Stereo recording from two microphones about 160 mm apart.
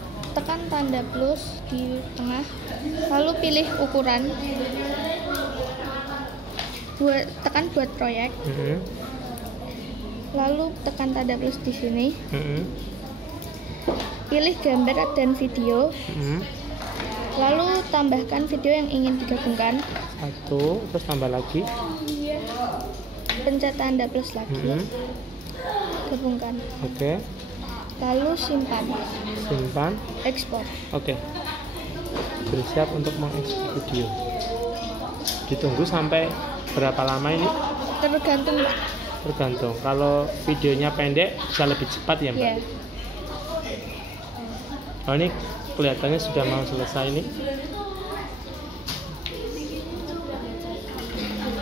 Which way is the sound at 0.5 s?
50° right (ahead or behind).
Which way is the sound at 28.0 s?
50° right (ahead or behind).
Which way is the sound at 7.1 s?
65° right (ahead or behind).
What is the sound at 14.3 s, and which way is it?
A woman's voice, 65° right (ahead or behind).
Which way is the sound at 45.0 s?
15° right (ahead or behind).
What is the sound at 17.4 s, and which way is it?
A child's voice, 50° right (ahead or behind).